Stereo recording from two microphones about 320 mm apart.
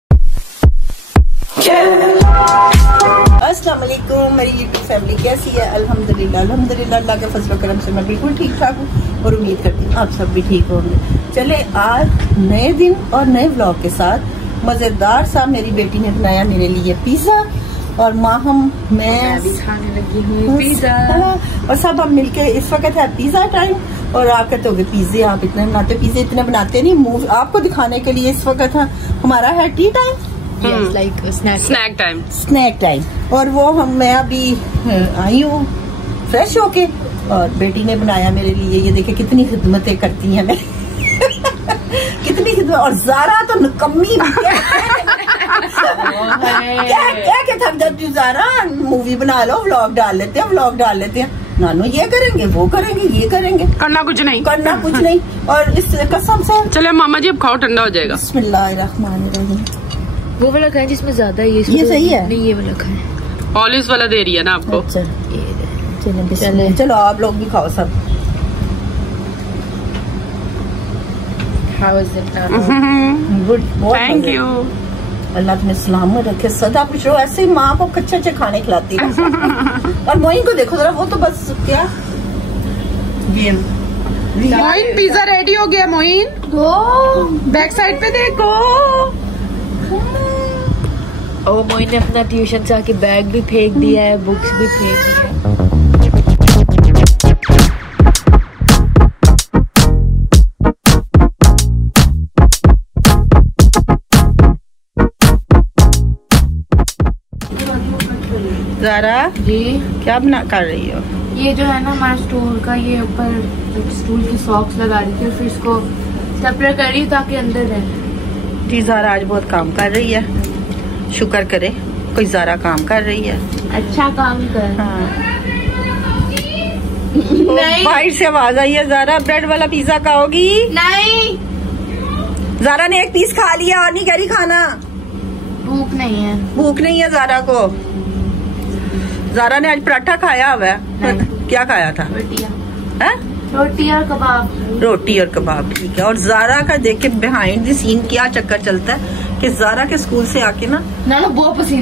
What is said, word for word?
अस्सलाम वालेकुम मेरी यूट्यूब फैमिली कैसी है। अल्हम्दुलिल्लाह अल्हम्दुलिल्लाह अल्लाह के फजल करम से मैं बिल्कुल ठीक ठाक हूँ और उम्मीद करती हूँ आप सब भी ठीक होंगे। चले आज नए दिन और नए व्लॉग के साथ मजेदार सा मेरी बेटी ने बनाया मेरे लिए पिज्जा और माँ हम मैं भी खाने लगी हूँ पिज्जा और सब हम मिलके इस वक्त है पिज्जा टाइम। और आप कहते हो पिज्जे आप इतने बनाते पिज्जे इतने बनाते नहीं, मूव आपको दिखाने के लिए इस वक्त हमारा है T time like snack time snack time और वो हम मैं अभी आई हूँ फ्रेश होके और बेटी ने बनाया मेरे लिए। ये देखे कितनी खिदमतें करती हैं मैं कितनी खिदमत और ज़ारा तो कमी क्या क्या क्या थक जाती हूँ ज़ारा मूवी बना लो व्लॉग डाल लेते हैं व्लॉग डाल लेते हैं नानो ये करेंगे वो करेंगे ये करेंगे करना कुछ नहीं करना कुछ नहीं। और इस कसम से चले मामा जी अब खाओ ठंडा हो जाएगा। बिस्मिल्लाहिर्रहमानिर्रहीम वो वाला खाएं जिसमें ज्यादा ये ये सही है नहीं ये वाला खाएं ऑलिव वाला दे रही है ना आपको। अच्छा चलो चलो चलो आप लोग भी खाओ सब। How is it now? Good. Thank you. अल्लाह तुम्हें सलामत रखे सदा कुछ रहो। ऐसे ही माँ को अच्छे अच्छे खाने खिलाती है और मोइन को देखो जरा वो तो बस क्या ये मोइन पिज्जा रेडी हो गया। मोइन बैक साइड पे देखो ओ मोइन ने अपना ट्यूशन से आके बैग भी फेंक दिया है बुक्स भी फेंक दिया है। ज़ारा जी क्या बना कर रही हो? ये जो है ना हमारा स्टूल का ये ऊपर स्टूल की सॉक्स लगा रही थी फिर इसको स्टेपलर कर रही ताकि अंदर रहे। जी ज़ारा आज बहुत काम कर रही है शुक्र करे कोई ज़ारा काम कर रही है अच्छा काम कर। हाँ बाहर से आवाज आई है ज़ारा ब्रेड वाला पिज्जा खाओगी? नहीं ज़ारा ने एक पीस खा लिया और नहीं कह रही खाना। भूख नहीं है भूख नहीं है ज़ारा को। ज़ारा ने आज पराठा खाया हुआ है क्या खाया था? रोटियां रोटी और कबाब रोटी और कबाब ठीक है। और ज़ारा का देख के बिहाइंड द सीन क्या चक्कर चलता है कि ज़ारा के स्कूल से आके ना ना बहुत पसीना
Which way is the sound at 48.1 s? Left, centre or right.
Centre.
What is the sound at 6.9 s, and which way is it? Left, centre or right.
A woman's voice, centre.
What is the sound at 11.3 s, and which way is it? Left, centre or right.
A woman's voice, centre.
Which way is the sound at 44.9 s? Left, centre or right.
Centre.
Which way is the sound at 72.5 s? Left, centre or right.
Centre.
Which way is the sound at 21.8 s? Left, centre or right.
Centre.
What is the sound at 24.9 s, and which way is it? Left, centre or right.
A woman's voice, centre.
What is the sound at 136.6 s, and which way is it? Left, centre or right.
Speech, centre.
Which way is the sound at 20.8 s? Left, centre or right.
Left.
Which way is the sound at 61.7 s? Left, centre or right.
Centre.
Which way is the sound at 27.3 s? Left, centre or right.
Centre.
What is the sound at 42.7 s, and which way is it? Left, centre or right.
A woman's voice, centre.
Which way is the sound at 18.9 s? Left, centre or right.
Centre.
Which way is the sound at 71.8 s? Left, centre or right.
Left.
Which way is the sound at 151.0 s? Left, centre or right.
Centre.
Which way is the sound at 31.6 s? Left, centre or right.
Centre.